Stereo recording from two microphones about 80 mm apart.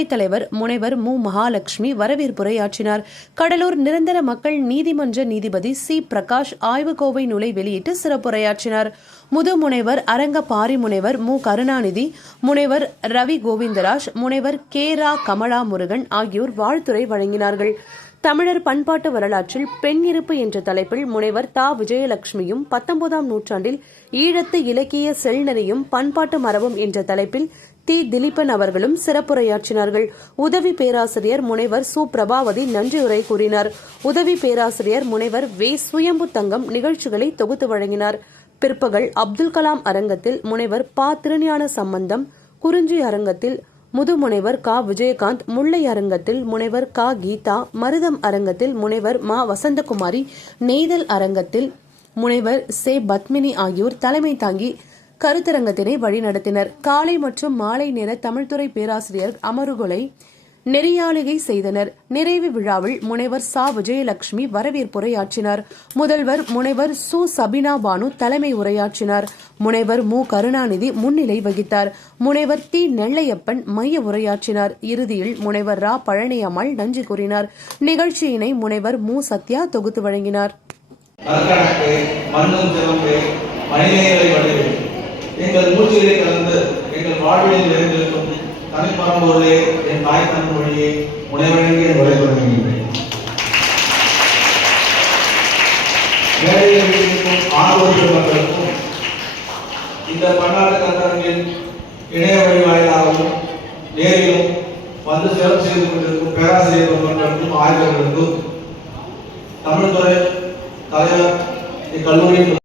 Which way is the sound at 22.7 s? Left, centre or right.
Left.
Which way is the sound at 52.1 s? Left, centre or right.
Left.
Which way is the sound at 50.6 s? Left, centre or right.
Left.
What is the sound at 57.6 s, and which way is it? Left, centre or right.
Speech, left.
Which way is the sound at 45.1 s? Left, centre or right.
Left.